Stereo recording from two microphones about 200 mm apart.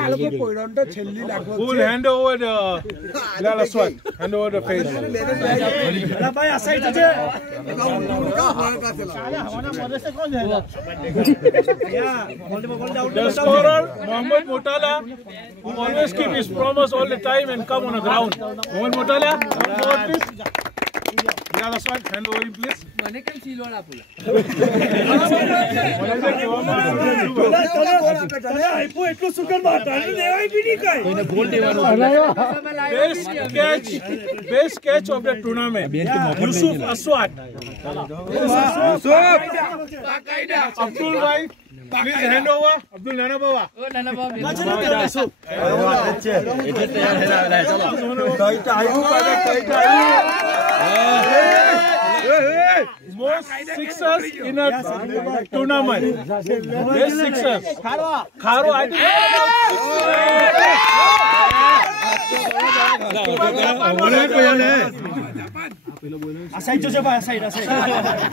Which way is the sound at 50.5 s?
55° left (ahead or behind).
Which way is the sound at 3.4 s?
Centre (ahead or behind).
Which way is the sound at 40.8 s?
30° right (ahead or behind).